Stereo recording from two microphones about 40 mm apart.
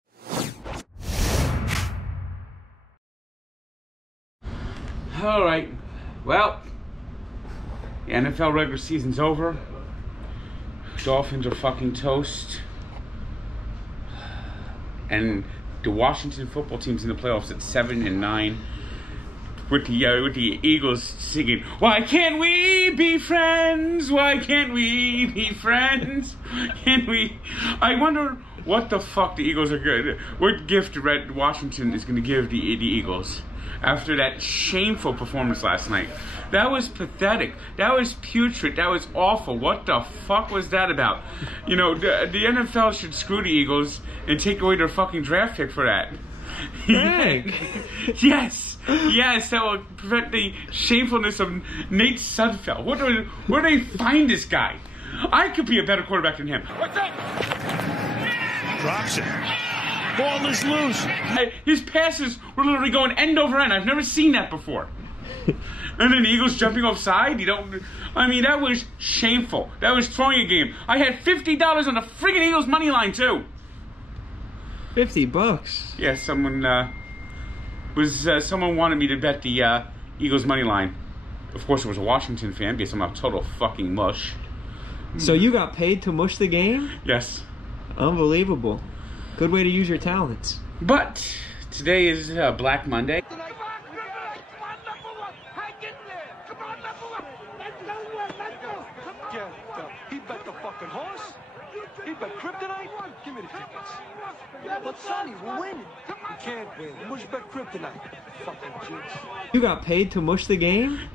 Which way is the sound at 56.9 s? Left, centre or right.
Centre.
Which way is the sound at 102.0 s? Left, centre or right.
Centre.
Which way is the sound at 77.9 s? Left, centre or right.
Right.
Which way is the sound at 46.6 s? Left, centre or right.
Right.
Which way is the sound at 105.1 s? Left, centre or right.
Left.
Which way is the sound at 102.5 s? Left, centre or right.
Left.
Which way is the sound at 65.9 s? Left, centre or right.
Right.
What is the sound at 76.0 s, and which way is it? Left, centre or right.
A man's voice, right.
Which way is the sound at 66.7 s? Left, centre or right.
Right.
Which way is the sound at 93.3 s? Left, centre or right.
Centre.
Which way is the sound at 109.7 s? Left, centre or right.
Right.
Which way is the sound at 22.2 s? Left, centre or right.
Right.